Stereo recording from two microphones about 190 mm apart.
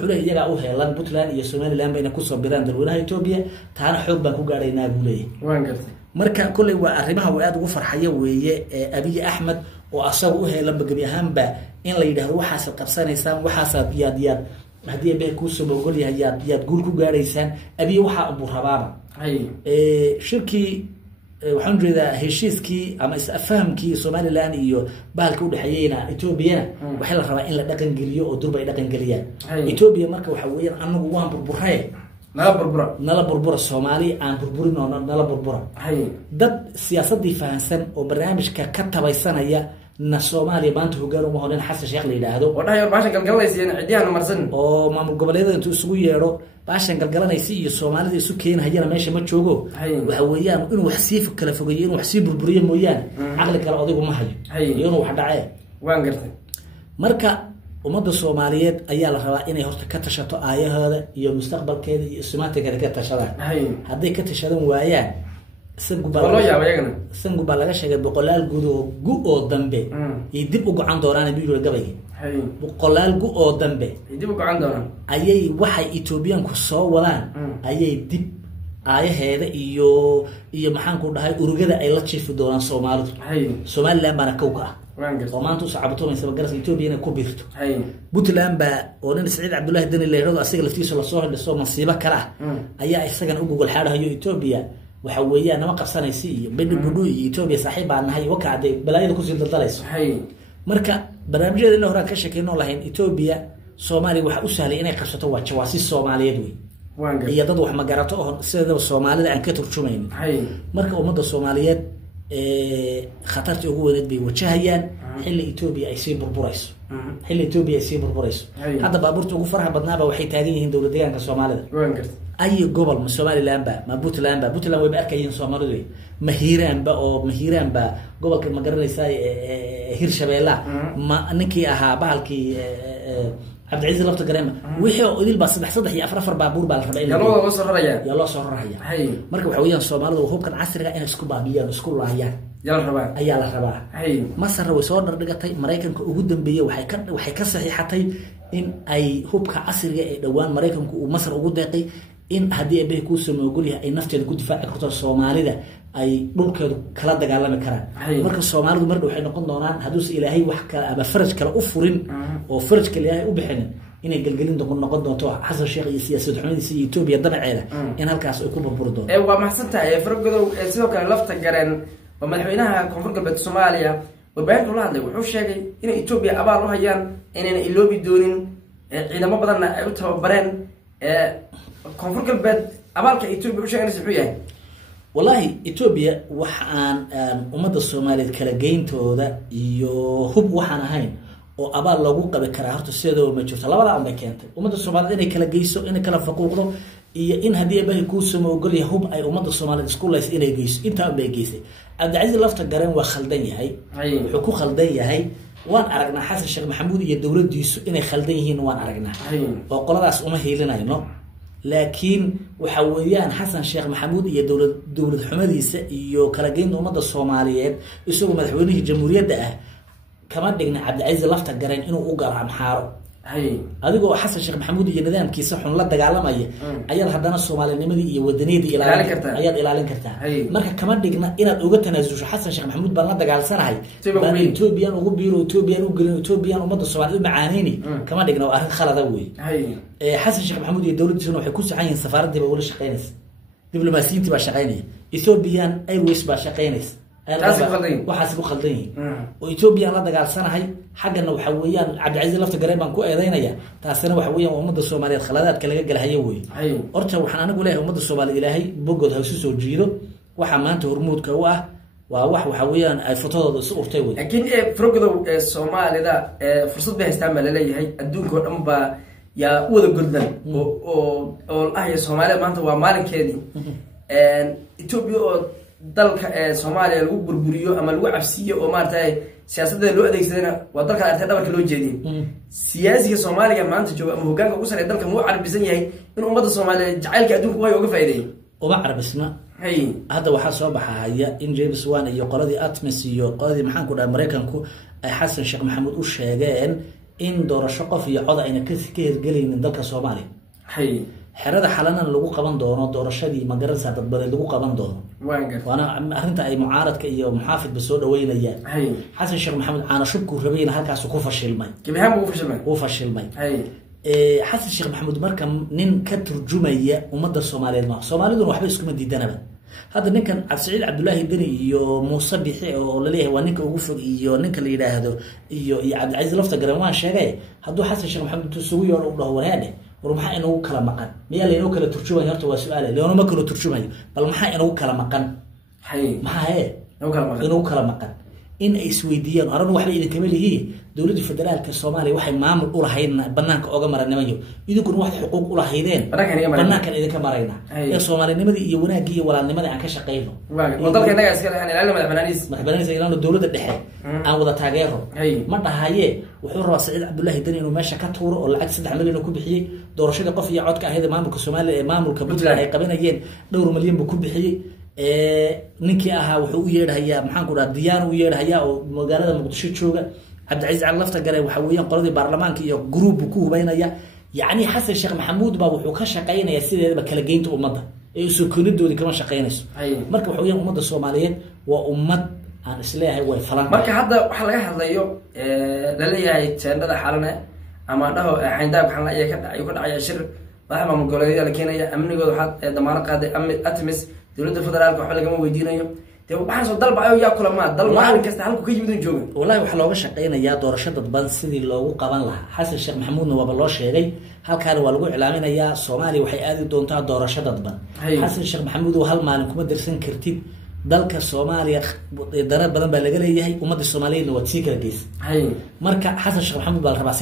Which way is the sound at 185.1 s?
40° right (ahead or behind).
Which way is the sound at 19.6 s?
45° right (ahead or behind).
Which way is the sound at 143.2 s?
45° right (ahead or behind).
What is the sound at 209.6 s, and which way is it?
Speech, 35° right (ahead or behind).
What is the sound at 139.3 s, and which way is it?
Speech, 50° right (ahead or behind).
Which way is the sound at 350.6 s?
10° left (ahead or behind).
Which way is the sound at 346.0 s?
10° left (ahead or behind).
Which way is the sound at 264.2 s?
10° left (ahead or behind).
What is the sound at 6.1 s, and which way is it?
A man's voice, 45° right (ahead or behind).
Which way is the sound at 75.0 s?
45° right (ahead or behind).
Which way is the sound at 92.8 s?
45° right (ahead or behind).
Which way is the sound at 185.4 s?
40° right (ahead or behind).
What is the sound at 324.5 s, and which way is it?
Speech, 50° right (ahead or behind).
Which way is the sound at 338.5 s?
40° right (ahead or behind).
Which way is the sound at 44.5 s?
45° right (ahead or behind).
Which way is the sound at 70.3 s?
45° right (ahead or behind).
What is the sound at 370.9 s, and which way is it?
A man's voice, 45° right (ahead or behind).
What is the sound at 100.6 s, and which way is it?
Speech, 40° right (ahead or behind).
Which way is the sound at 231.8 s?
35° right (ahead or behind).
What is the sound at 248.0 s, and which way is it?
Speech, 40° right (ahead or behind).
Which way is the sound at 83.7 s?
45° right (ahead or behind).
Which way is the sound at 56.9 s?
45° right (ahead or behind).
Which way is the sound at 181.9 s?
10° left (ahead or behind).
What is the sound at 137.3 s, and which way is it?
A man's voice, 10° left (ahead or behind).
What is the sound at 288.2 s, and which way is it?
A man's voice, 40° right (ahead or behind).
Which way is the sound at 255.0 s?
45° right (ahead or behind).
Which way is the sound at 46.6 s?
45° right (ahead or behind).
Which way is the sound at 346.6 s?
35° right (ahead or behind).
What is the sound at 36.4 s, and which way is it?
Speech, 40° right (ahead or behind).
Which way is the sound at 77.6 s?
40° right (ahead or behind).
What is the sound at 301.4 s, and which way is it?
Speech, 45° right (ahead or behind).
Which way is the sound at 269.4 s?
5° left (ahead or behind).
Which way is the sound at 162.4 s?
45° right (ahead or behind).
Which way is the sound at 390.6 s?
10° left (ahead or behind).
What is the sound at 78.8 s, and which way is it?
Mantra, 45° right (ahead or behind).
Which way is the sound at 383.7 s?
10° left (ahead or behind).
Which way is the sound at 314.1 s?
45° right (ahead or behind).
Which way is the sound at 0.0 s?
40° right (ahead or behind).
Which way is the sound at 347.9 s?
40° right (ahead or behind).